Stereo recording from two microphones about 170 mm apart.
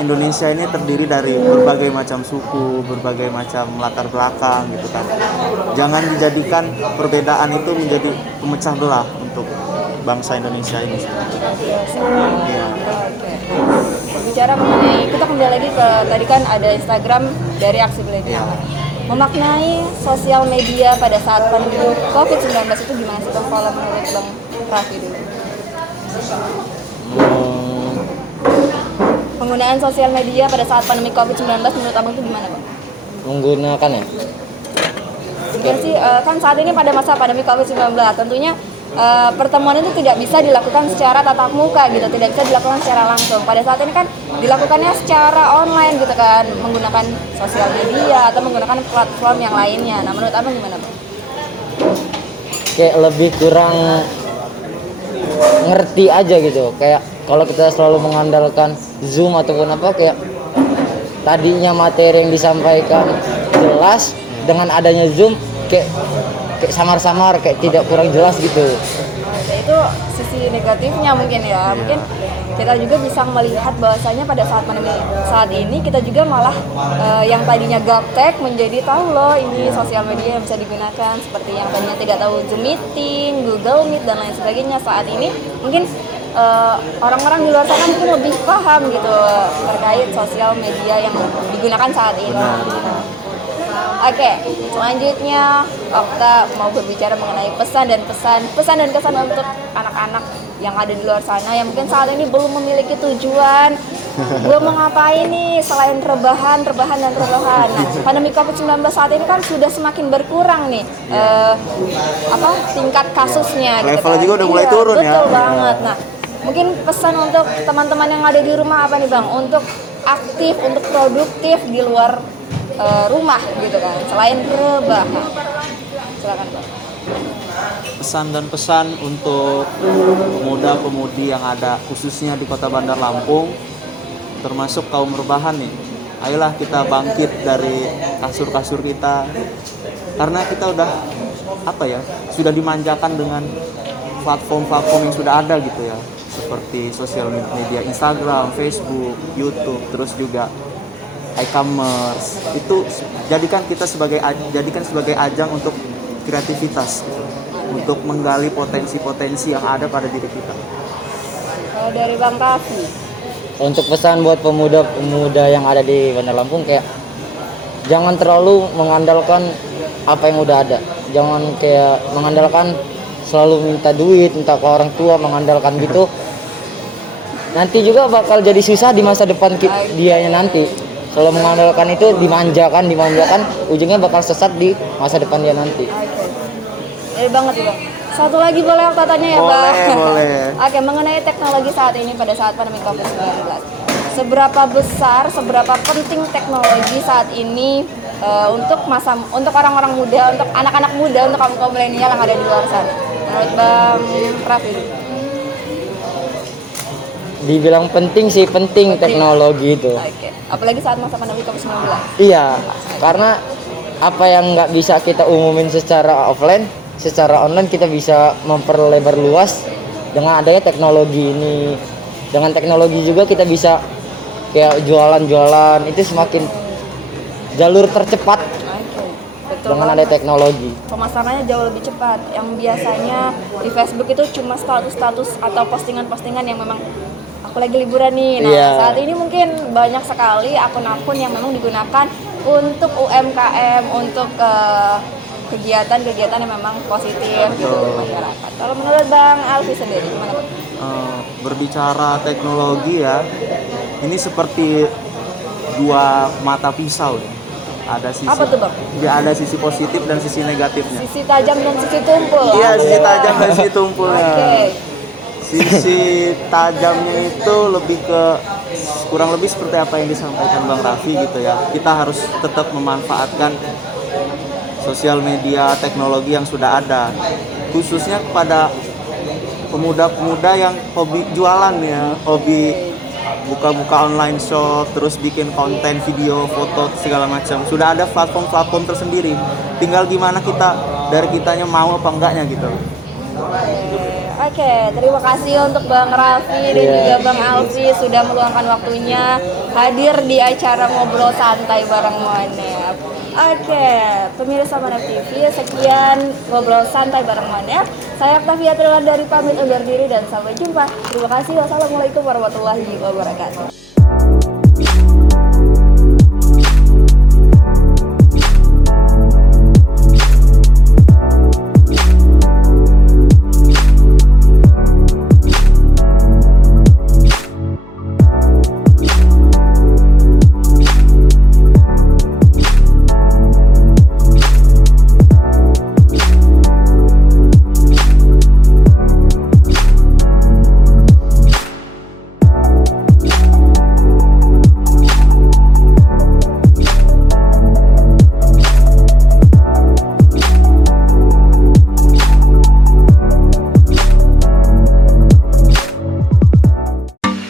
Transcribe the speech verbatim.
Indonesia ini terdiri dari berbagai macam suku, berbagai macam latar belakang gitu kan. Jangan dijadikan perbedaan itu menjadi pemecah belah untuk bangsa Indonesia ini. Ya. Bicara mengenai, kita kembali lagi ke tadi kan ada Instagram dari Aksi Milenial. Ya. Memaknai sosial media pada saat pandemi covid sembilan belas itu gimana sih Bang? Kalau menurut Bang Raffi dulu? Hmm. Penggunaan sosial media pada saat pandemi covid sembilan belas menurut Abang itu gimana Bang? Menggunakan ya? Sebenarnya sih uh, kan saat ini pada masa pandemi covid sembilan belas tentunya uh, pertemuan itu tidak bisa dilakukan secara tatap muka gitu, tidak bisa dilakukan secara langsung. Pada saat ini kan dilakukannya secara online gitu kan, menggunakan sosial media atau menggunakan platform yang lainnya. Nah menurut Abang gimana Bang? Kayak lebih kurang ngerti aja gitu, kayak kalau kita selalu mengandalkan Zoom ataupun apa, kayak tadinya materi yang disampaikan jelas, dengan adanya Zoom kayak kayak samar-samar, kayak tidak kurang jelas gitu. Itu sisi negatifnya mungkin ya. Mungkin kita juga bisa melihat bahwasanya pada saat pandemi saat ini kita juga malah uh, yang tadinya gaptek menjadi tahu loh ini sosial media yang bisa digunakan, seperti yang tadinya tidak tahu Zoom meeting, Google Meet dan lain sebagainya. Saat ini mungkin Uh, orang-orang di luar sana mungkin lebih paham gitu terkait sosial media yang digunakan saat ini. Oke, okay, selanjutnya Okta mau berbicara mengenai pesan dan pesan pesan dan kesan untuk anak-anak yang ada di luar sana yang mungkin saat ini belum memiliki tujuan, belum mau ngapain nih selain rebahan, rebahan dan rebahan. Nah, pandemi covid sembilan belas saat ini kan sudah semakin berkurang nih uh, apa tingkat kasusnya. Level gitu kan. Juga udah mulai iya, turun betul ya. Betul banget. Nah, mungkin pesan untuk teman-teman yang ada di rumah apa nih Bang? Untuk aktif, untuk produktif di luar uh, rumah gitu kan, selain rebahan. Silakan Bang. Pesan dan pesan untuk pemuda-pemudi yang ada khususnya di Kota Bandar Lampung, termasuk kaum rebahan nih. Ayolah kita bangkit dari kasur-kasur kita, karena kita udah apa ya, sudah dimanjakan dengan platform-platform yang sudah ada gitu ya, seperti sosial media Instagram, Facebook, YouTube, terus juga e-commerce. Itu jadikan kita sebagai jadikan sebagai ajang untuk kreativitas gitu, untuk menggali potensi-potensi yang ada pada diri kita. Kalau dari Bang Raffi, untuk pesan buat pemuda-pemuda yang ada di Bandar Lampung, kayak jangan terlalu mengandalkan apa yang udah ada, jangan kayak mengandalkan selalu minta duit, minta ke orang tua, mengandalkan gitu. Nanti juga bakal jadi susah di masa depan dianya nanti. Kalau mengandalkan itu dimanjakan, dimanjakan, ujungnya bakal sesat di masa depan dia nanti. Eh banget sih Bang. Satu lagi boleh aku tanya ya Bang? Boleh, boleh. Oke, mengenai teknologi saat ini pada saat pandemi covid sembilan belas. Seberapa besar, seberapa penting teknologi saat ini uh, untuk masa untuk orang-orang muda, untuk anak-anak muda, untuk kaum-kaum milenial yang ada di luar sana? Menurut Bang Raffi? Dibilang penting sih, penting, penting. Teknologi itu. Oke. Apalagi saat masa pandemi covid sembilan belas. Iya, karena apa yang nggak bisa kita umumin secara offline, secara online kita bisa memperlebar luas dengan adanya teknologi ini. Dengan teknologi juga kita bisa kayak jualan-jualan, itu semakin jalur tercepat. Betul dengan ada teknologi. Pemasarannya jauh lebih cepat. Yang biasanya di Facebook itu cuma status-status atau postingan-postingan yang memang aku lagi liburan nih. Nah, yeah. Saat ini mungkin banyak sekali akun-akun yang memang digunakan untuk U M K M, untuk uh, kegiatan-kegiatan yang memang positif gitu di masyarakat. Kalau menurut Bang Alfi sendiri gimana Bang? Uh, berbicara teknologi ya, ini seperti dua mata pisau ya. Ada sisi, apa tuh Bang? Ya, ada sisi positif dan sisi negatifnya. Sisi tajam dan sisi tumpul. Iya, sisi tajam dan sisi tumpulnya. Oke. Okay. Sisi tajamnya itu lebih ke kurang lebih seperti apa yang disampaikan Bang Raffi gitu ya. Kita harus tetap memanfaatkan sosial media, teknologi yang sudah ada, khususnya kepada pemuda-pemuda yang hobi jualan ya, hobi buka-buka online shop, terus bikin konten video, foto segala macam. Sudah ada platform-platform tersendiri. Tinggal gimana kita dari kitanya mau apa enggaknya gitu. Oke, okay, terima kasih untuk Bang Raffi dan juga Bang Alfi sudah meluangkan waktunya hadir di acara ngobrol santai bareng Monep. Oke, okay, pemirsa Monep T V, sekian ngobrol santai bareng Monep. Saya Octavia Triwardari pamit undur diri dan sampai jumpa. Terima kasih. Wassalamualaikum warahmatullahi wabarakatuh.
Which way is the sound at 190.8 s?
30° right (ahead or behind).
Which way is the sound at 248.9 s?
40° right (ahead or behind).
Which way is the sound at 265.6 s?
40° left (ahead or behind).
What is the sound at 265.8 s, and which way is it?
A man's voice, 20° left (ahead or behind).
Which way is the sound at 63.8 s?
25° left (ahead or behind).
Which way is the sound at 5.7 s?
20° left (ahead or behind).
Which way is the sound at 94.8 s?
30° right (ahead or behind).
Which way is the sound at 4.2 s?
20° left (ahead or behind).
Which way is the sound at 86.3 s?
30° right (ahead or behind).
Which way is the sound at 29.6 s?
30° right (ahead or behind).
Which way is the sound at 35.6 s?
35° right (ahead or behind).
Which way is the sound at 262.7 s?
20° left (ahead or behind).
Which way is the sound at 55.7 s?
25° left (ahead or behind).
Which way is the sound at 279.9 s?
20° left (ahead or behind).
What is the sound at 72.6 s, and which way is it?
Speech, 30° right (ahead or behind).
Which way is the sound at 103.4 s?
30° right (ahead or behind).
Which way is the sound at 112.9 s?
30° right (ahead or behind).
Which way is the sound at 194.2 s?
30° right (ahead or behind).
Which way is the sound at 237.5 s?
30° right (ahead or behind).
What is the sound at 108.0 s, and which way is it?
A woman's voice, 35° right (ahead or behind).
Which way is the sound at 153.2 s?
20° left (ahead or behind).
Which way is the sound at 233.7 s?
35° right (ahead or behind).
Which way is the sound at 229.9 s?
25° left (ahead or behind).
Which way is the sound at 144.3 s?
15° left (ahead or behind).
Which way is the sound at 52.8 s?
30° left (ahead or behind).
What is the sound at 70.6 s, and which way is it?
A woman's voice, 30° right (ahead or behind).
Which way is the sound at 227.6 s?
30° left (ahead or behind).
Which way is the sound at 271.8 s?
20° left (ahead or behind).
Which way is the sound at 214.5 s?
30° left (ahead or behind).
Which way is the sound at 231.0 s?
30° right (ahead or behind).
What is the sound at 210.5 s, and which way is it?
Speech, 30° right (ahead or behind).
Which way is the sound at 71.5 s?
30° right (ahead or behind).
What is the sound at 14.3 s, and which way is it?
A woman's voice, 35° right (ahead or behind).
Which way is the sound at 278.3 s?
20° left (ahead or behind).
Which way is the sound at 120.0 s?
35° right (ahead or behind).